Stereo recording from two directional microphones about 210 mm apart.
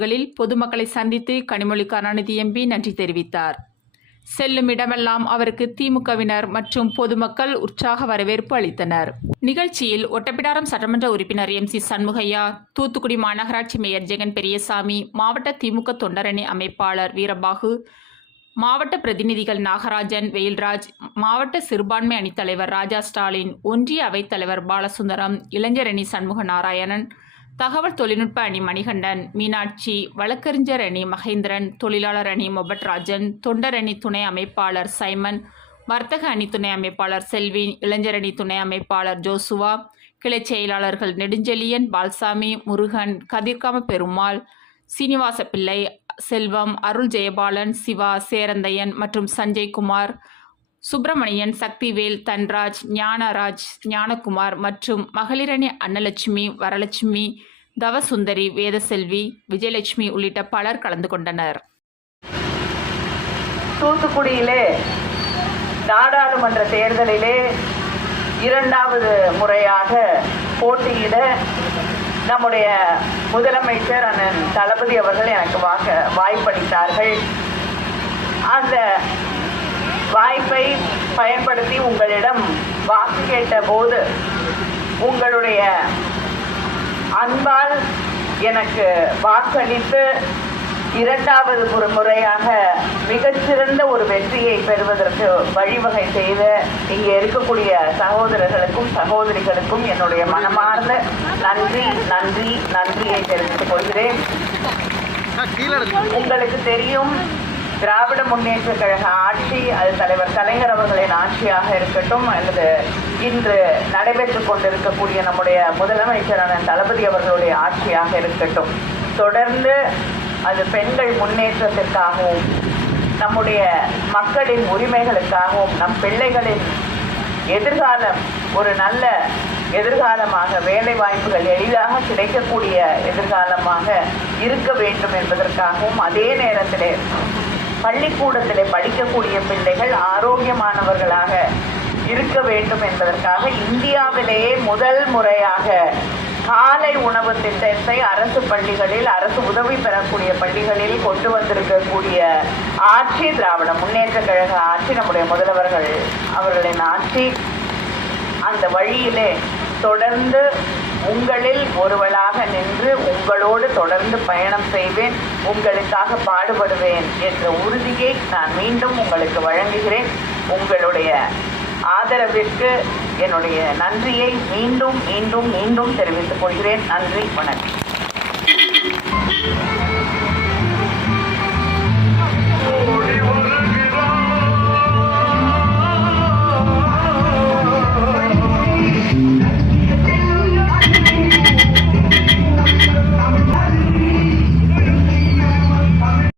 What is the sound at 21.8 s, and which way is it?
A woman's voice, 45° left (ahead or behind).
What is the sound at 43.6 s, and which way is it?
A woman's voice, 50° left (ahead or behind).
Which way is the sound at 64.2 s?
5° left (ahead or behind).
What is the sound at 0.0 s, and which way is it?
A woman's voice, 45° left (ahead or behind).